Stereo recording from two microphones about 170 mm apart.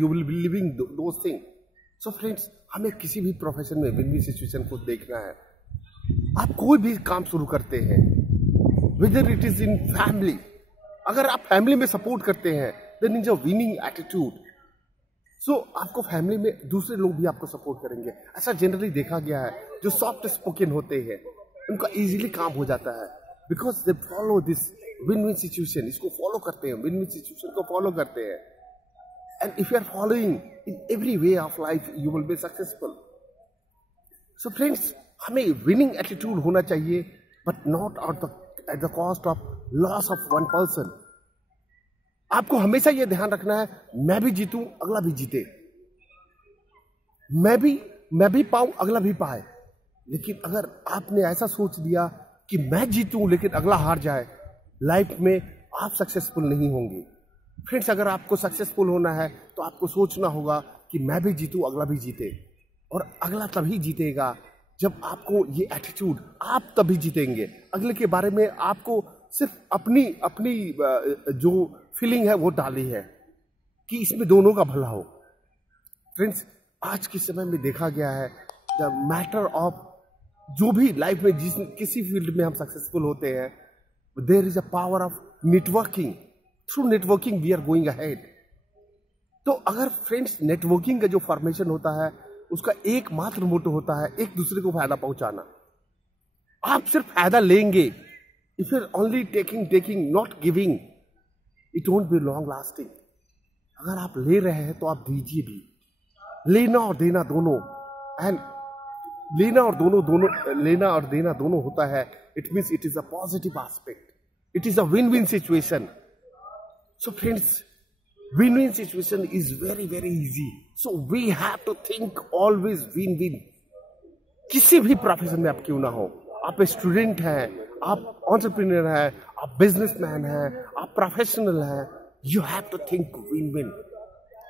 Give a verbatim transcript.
you will be living those things. So friends, हमें किसी भी प्रोफेशन में विन विन सिचुएशन को देखना है। आप कोई भी काम शुरू करते हैं, whether it is in family, अगर आप फैमिली में सपोर्ट करते हैं, then in your winning attitude, so आपको फैमिली में दूसरे लोग भी आपको सपोर्ट करेंगे। ऐसा जनरली देखा गया है, जो सॉफ्ट स्पोकन होते हैं उनका इजीली काम हो जाता है, because they follow this win win situation. इसको फॉलो करते हैं, विन विन सिचुएशन को फॉलो करते हैं। And if you are following in every way of life, you will be successful. So friends, हमें winning attitude होना चाहिए, but not at the at the cost of loss of one person. आपको हमेशा ये ध्यान रखना है, मैं भी जीतूं, अगला भी जीते, मैं भी मैं भी पाऊं, अगला भी पाए। लेकिन अगर आपने ऐसा सोच दिया कि मैं जीतूं लेकिन अगला हार जाए, लाइफ में आप सक्सेसफुल नहीं होंगे। फ्रेंड्स, अगर आपको सक्सेसफुल होना है तो आपको सोचना होगा कि मैं भी जीतूं, अगला भी जीते, और अगला तभी जीतेगा जब आपको ये एटीट्यूड, आप तभी जीतेंगे। अगले के बारे में आपको सिर्फ अपनी अपनी जो फीलिंग है वो डाली है कि इसमें दोनों का भला हो। फ्रेंड्स, आज के समय में देखा गया है द मैटर ऑफ जो भी लाइफ में जिस किसी फील्ड में हम सक्सेसफुल होते हैं, there is a power of networking. Through networking we are going ahead. तो अगर फ्रेंड्स नेटवर्किंग का जो फॉर्मेशन होता है उसका एकमात्र मोटो होता है एक दूसरे को फायदा पहुंचाना। आप सिर्फ फायदा लेंगे, if you are only taking taking not giving, it won't be long lasting. अगर आप ले रहे हैं तो आप दीजिए भी, लेना और देना दोनों, एंड लेना और दोनों दोनों लेना और देना दोनों होता है। It means it is a positive aspect, it is a win win situation. So friends, win-win situation is very very easy. So we have to think always win-win. किसी भी प्रोफेशन में आप क्यों ना हो, आप स्टूडेंट हैं, आप एंटरप्रेन्योर हैं, आप बिजनेसमैन हैं, आप प्रोफेशनल हैं, you have to think win-win.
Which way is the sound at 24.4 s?
Centre (ahead or behind).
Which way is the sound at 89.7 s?
Centre (ahead or behind).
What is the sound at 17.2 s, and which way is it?
A man's voice, centre (ahead or behind).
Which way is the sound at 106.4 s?
Centre (ahead or behind).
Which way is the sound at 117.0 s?
Centre (ahead or behind).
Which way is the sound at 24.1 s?
20° right (ahead or behind).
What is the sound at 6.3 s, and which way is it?
A man's voice, centre (ahead or behind).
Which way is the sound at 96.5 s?
Centre (ahead or behind).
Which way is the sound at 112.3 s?
Centre (ahead or behind).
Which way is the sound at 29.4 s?
Centre (ahead or behind).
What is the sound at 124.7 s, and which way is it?
A man's voice, centre (ahead or behind).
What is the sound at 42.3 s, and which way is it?
A man's voice, centre (ahead or behind).